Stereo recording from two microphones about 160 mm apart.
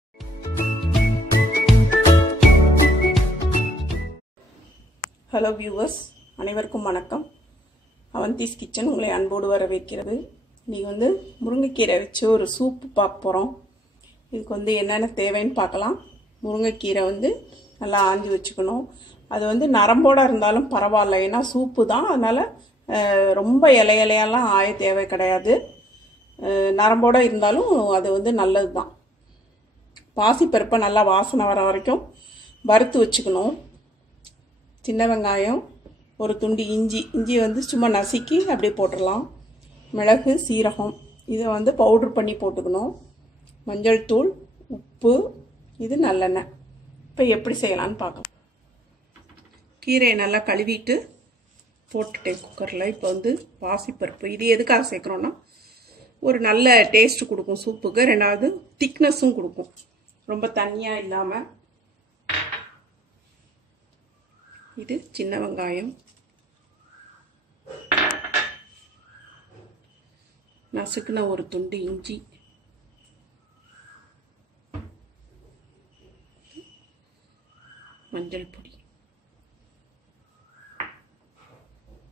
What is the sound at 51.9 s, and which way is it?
A woman's voice, 65° right (ahead or behind).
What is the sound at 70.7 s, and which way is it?
Speech, 90° right.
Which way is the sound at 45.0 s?
30° left (ahead or behind).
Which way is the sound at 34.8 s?
30° left (ahead or behind).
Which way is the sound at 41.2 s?
30° left (ahead or behind).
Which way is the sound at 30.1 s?
30° left (ahead or behind).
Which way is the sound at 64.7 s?
85° right.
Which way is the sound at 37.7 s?
30° left (ahead or behind).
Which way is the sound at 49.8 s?
80° right.